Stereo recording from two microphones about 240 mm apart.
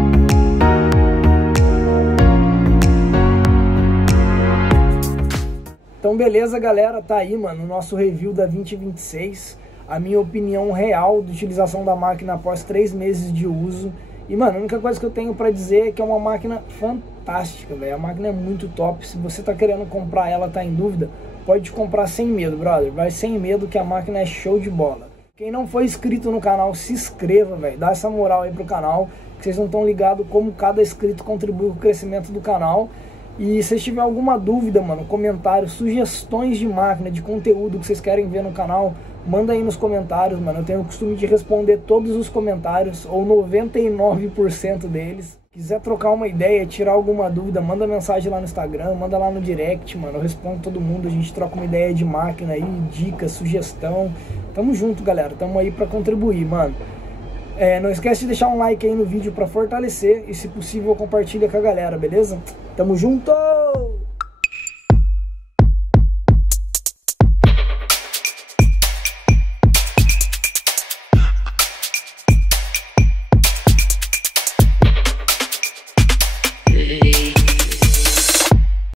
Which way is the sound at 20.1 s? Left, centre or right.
Centre.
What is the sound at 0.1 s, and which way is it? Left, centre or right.
Music, centre.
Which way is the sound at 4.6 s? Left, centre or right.
Centre.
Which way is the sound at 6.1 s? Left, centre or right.
Centre.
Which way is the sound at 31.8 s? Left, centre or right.
Centre.